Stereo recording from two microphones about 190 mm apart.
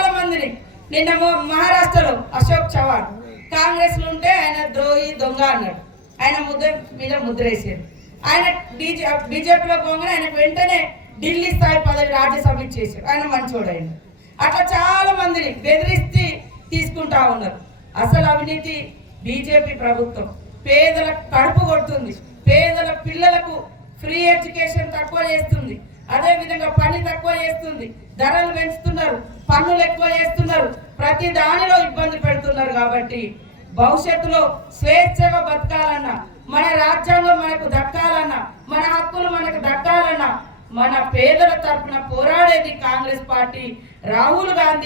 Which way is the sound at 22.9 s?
60° right (ahead or behind).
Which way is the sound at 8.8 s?
60° right (ahead or behind).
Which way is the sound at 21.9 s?
60° right (ahead or behind).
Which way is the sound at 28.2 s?
60° right (ahead or behind).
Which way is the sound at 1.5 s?
60° right (ahead or behind).